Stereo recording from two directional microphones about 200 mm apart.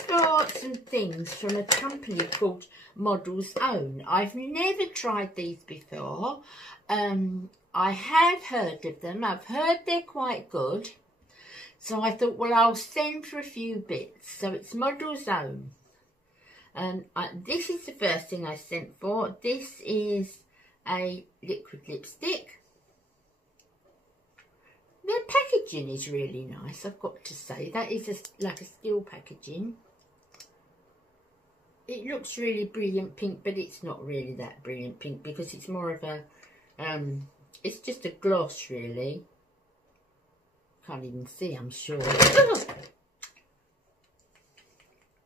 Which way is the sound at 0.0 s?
15° left (ahead or behind).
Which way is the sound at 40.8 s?
10° left (ahead or behind).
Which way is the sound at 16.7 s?
10° left (ahead or behind).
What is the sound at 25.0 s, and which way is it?
Speech, 10° left (ahead or behind).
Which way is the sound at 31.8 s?
10° left (ahead or behind).